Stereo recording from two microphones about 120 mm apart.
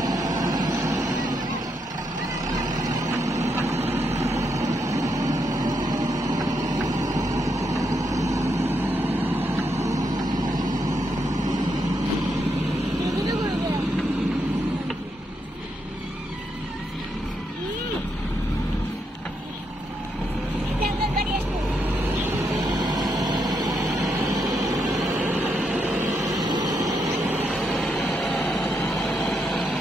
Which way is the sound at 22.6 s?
35° right (ahead or behind).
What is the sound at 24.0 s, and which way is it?
Vehicle, 25° right (ahead or behind).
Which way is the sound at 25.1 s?
15° right (ahead or behind).